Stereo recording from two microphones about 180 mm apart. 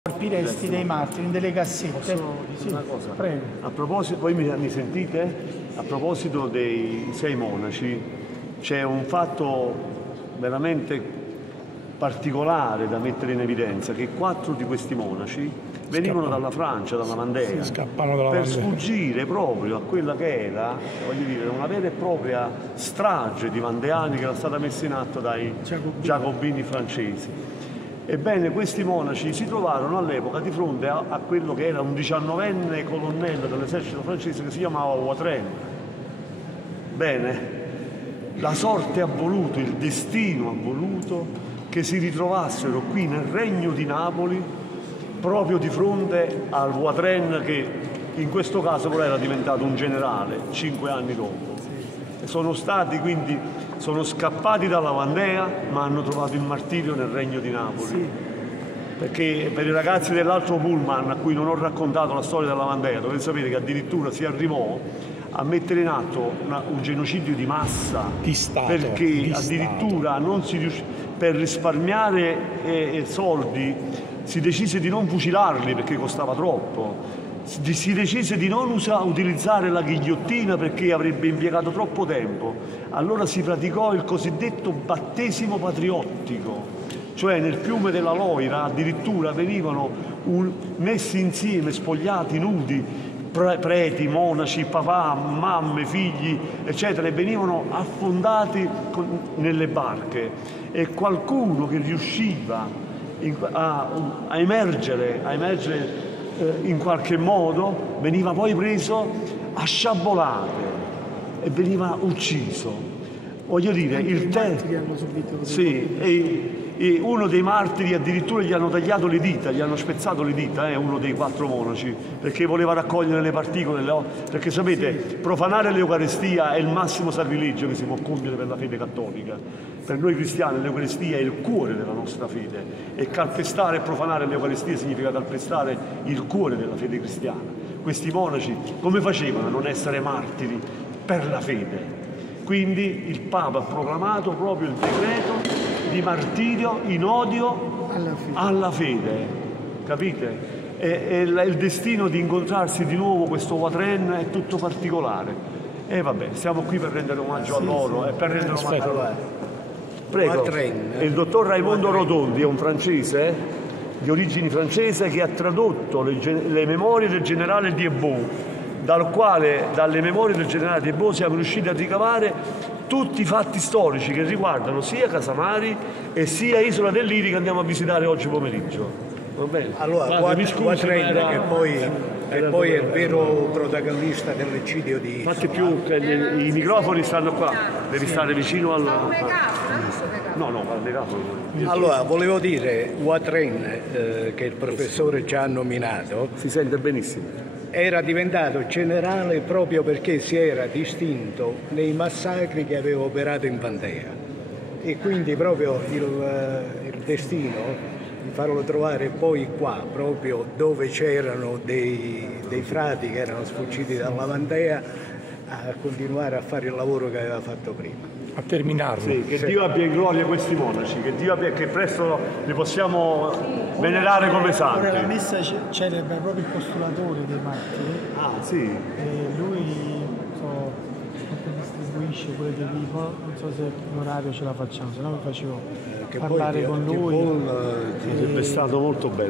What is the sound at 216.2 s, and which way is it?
A man's voice, 5° left (ahead or behind).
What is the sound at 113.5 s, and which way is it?
A man's voice, centre (ahead or behind).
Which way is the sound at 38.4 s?
Centre (ahead or behind).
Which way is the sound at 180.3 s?
40° right (ahead or behind).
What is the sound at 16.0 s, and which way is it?
Speech, 5° right (ahead or behind).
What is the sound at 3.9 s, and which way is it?
A man's voice, 5° left (ahead or behind).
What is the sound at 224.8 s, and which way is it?
A man's voice, 50° right (ahead or behind).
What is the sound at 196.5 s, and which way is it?
Speech, 20° left (ahead or behind).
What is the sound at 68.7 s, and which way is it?
A man's voice, 5° right (ahead or behind).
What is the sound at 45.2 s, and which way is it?
A man's voice, centre (ahead or behind).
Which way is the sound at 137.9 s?
Centre (ahead or behind).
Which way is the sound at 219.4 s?
30° left (ahead or behind).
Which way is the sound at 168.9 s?
10° right (ahead or behind).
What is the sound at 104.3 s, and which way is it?
A man's voice, centre (ahead or behind).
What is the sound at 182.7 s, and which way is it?
A man's voice, 70° right (ahead or behind).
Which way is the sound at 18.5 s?
Centre (ahead or behind).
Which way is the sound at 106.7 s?
5° left (ahead or behind).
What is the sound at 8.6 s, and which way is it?
Speech, 5° right (ahead or behind).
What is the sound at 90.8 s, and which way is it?
A man's voice, centre (ahead or behind).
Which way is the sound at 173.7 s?
5° right (ahead or behind).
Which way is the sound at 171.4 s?
Centre (ahead or behind).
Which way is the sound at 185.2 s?
45° right (ahead or behind).